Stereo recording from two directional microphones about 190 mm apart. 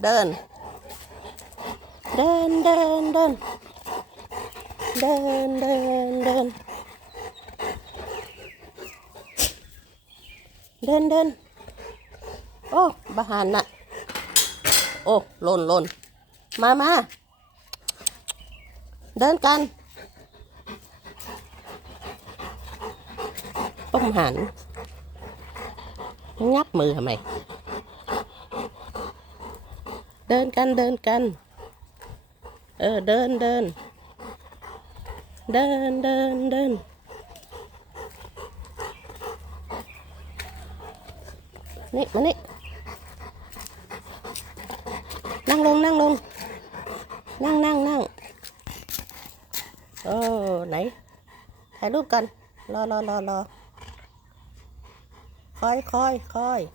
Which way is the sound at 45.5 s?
30° right (ahead or behind).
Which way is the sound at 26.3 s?
30° right (ahead or behind).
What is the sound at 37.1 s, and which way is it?
Dog, 35° left (ahead or behind).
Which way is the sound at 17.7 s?
15° right (ahead or behind).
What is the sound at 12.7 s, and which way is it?
Speech, 25° right (ahead or behind).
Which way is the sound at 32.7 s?
25° right (ahead or behind).